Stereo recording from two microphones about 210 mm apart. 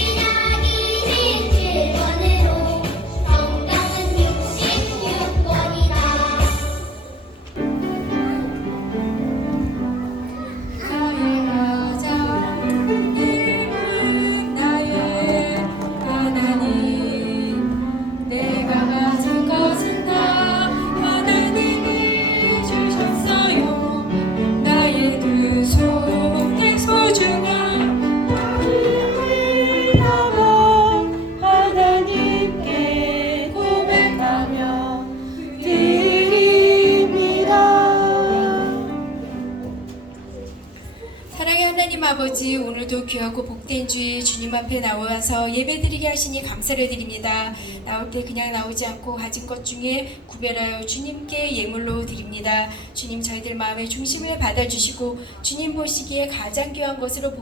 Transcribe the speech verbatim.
아버지, 오늘도 귀하고 복된 주일 주님 앞에 나와서 예배드리게 하시니 감사를 드립니다. 나올 때 그냥 나오지 않고 가진 것 중에 구별하여 주님께 예물로 드립니다. 주님, 저희들 마음의 중심을 받아주시고 주님 보시기에 가장 귀한 것으로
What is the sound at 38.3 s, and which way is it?
Music, 20° right (ahead or behind).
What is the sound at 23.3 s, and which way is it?
Music, 20° left (ahead or behind).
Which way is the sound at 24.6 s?
20° left (ahead or behind).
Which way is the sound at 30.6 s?
25° right (ahead or behind).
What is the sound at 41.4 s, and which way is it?
A woman's voice, 25° left (ahead or behind).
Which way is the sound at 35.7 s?
15° right (ahead or behind).